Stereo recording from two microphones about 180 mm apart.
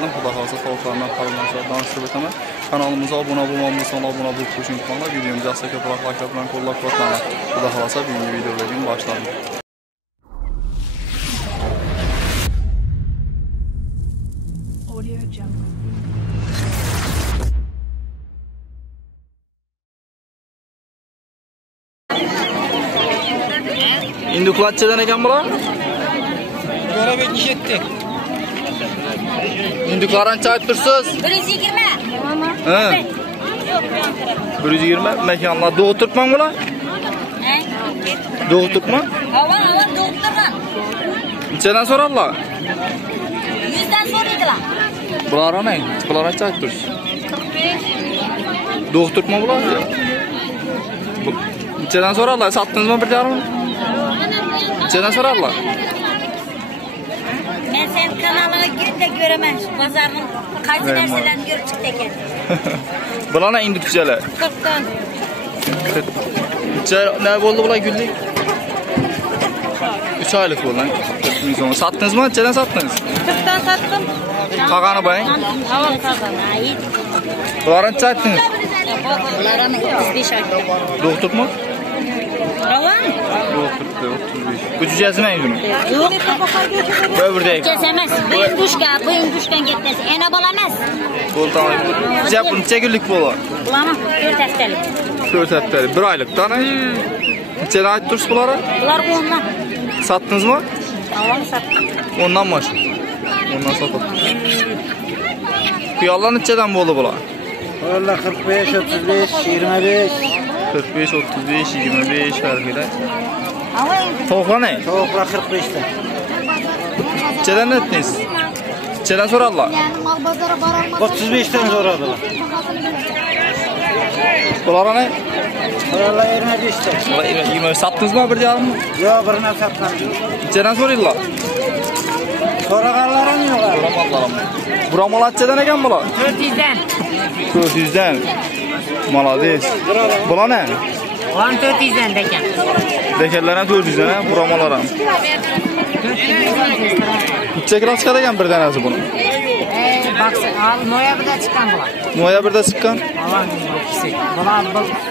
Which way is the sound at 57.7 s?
75° left (ahead or behind).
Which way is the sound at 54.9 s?
5° left (ahead or behind).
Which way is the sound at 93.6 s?
20° left (ahead or behind).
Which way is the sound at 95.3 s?
10° right (ahead or behind).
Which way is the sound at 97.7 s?
5° right (ahead or behind).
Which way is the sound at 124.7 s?
Centre (ahead or behind).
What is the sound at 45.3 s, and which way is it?
Speech, 10° left (ahead or behind).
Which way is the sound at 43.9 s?
45° left (ahead or behind).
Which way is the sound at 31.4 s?
55° left (ahead or behind).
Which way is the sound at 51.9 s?
5° left (ahead or behind).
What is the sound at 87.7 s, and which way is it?
Speech, 25° left (ahead or behind).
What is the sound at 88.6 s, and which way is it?
Speech, 30° left (ahead or behind).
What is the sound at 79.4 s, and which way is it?
Speech, 50° left (ahead or behind).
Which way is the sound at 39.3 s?
55° left (ahead or behind).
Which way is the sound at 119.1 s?
Centre (ahead or behind).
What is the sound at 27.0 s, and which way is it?
Speech, 55° left (ahead or behind).